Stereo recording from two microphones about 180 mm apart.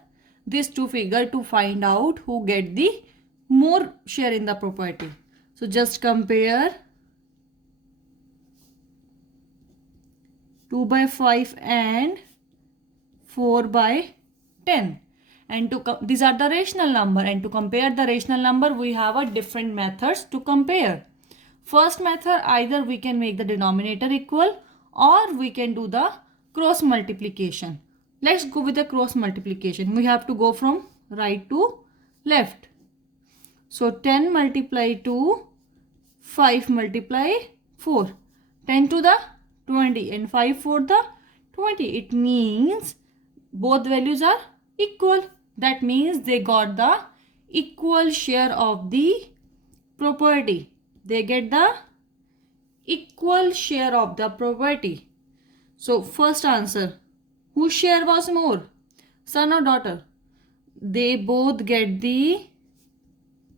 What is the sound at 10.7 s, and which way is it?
Speech, 55° right (ahead or behind).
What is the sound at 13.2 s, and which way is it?
Speech, 55° right (ahead or behind).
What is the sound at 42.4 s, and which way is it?
A woman's voice, 40° right (ahead or behind).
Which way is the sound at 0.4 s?
50° right (ahead or behind).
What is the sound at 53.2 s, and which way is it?
A woman's voice, 50° right (ahead or behind).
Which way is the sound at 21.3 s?
40° right (ahead or behind).